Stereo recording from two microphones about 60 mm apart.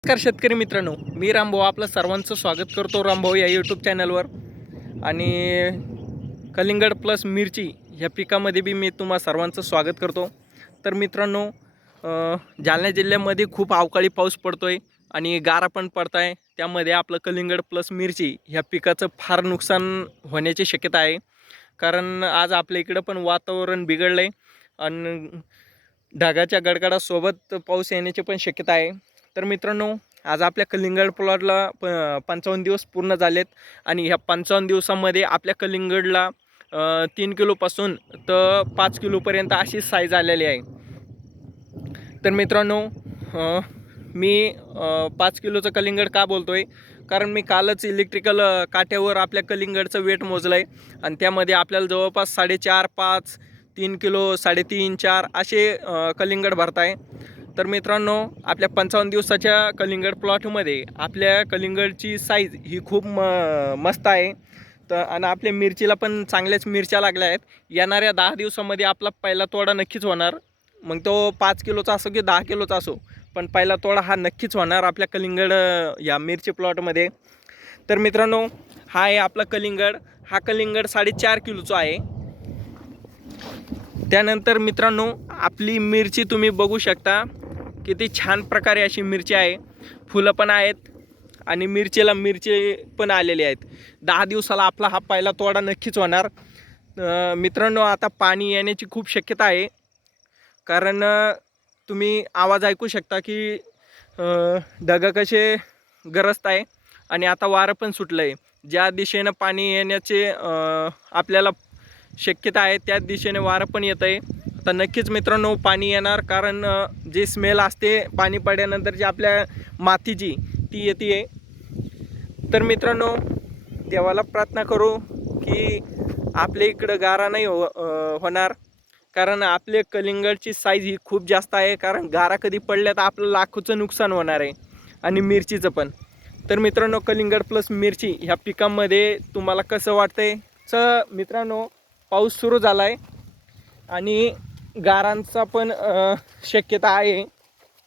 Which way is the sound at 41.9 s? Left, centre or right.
Right.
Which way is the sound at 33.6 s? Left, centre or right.
Right.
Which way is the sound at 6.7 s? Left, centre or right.
Centre.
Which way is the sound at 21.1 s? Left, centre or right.
Right.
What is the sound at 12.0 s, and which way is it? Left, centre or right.
Speech, right.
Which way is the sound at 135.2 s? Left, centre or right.
Right.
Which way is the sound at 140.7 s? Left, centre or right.
Right.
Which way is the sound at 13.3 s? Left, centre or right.
Right.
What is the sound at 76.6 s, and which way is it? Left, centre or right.
Speech, right.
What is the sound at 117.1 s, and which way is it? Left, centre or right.
Speech, right.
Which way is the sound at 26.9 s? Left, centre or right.
Right.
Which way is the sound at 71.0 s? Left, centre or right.
Right.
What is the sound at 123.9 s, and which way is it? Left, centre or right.
Speech, right.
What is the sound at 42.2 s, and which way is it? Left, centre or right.
Speech, right.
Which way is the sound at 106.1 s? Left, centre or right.
Right.